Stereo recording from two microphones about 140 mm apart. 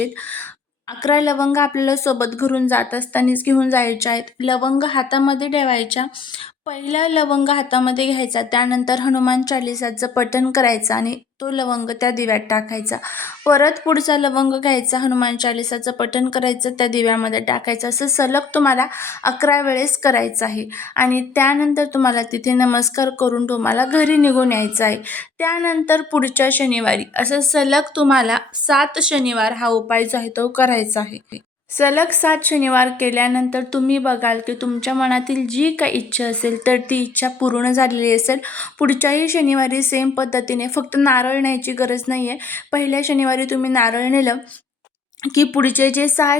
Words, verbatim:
अकरा लवंग आपल्याला सोबत घरून जात असतानाच घेऊन जायच्या आहेत. लवंग हातामध्ये ठेवायच्या. पहिला लवंग हातामध्ये घ्यायचा, त्यानंतर हनुमान चालिसाचं पठण करायचं आणि तो लवंग त्या दिव्यात टाकायचा. परत पुढचा लवंग घ्यायचा, हनुमान चालिसाचं पठण करायचं, त्या दिव्यामध्ये टाकायचं. असं सलग तुम्हाला अकरा वेळेस करायचं आहे आणि त्यानंतर तुम्हाला तिथे नमस्कार करून तुम्हाला घरी निघून यायचं आहे. त्यानंतर पुढच्या शनिवारी असं सलग तुम्हाला सात शनिवार हा उपाय जो आहे तो करायचा आहे. सलग सात शनिवार केल्यानंतर तुम्ही बघाल की तुमच्या मनातील जी काही इच्छा असेल तर ती इच्छा पूर्ण झालेली असेल. पुढच्याही शनिवारी सेम पद्धतीने, फक्त नारळ न्यायची गरज नाही आहे. पहिल्या शनिवारी तुम्ही नारळ नेलं की पुढचे जे सहा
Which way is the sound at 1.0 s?
25° left (ahead or behind).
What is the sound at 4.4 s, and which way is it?
A woman's voice, 35° left (ahead or behind).